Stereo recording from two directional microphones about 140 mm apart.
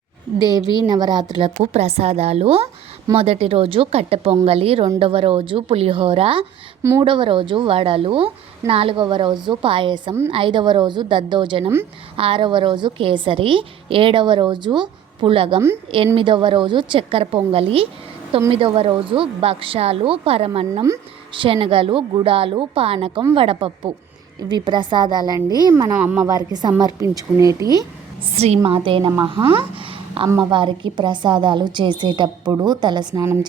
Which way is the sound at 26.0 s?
10° right (ahead or behind).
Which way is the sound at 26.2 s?
30° right (ahead or behind).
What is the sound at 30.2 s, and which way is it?
A woman's voice, 20° right (ahead or behind).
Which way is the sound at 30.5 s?
35° right (ahead or behind).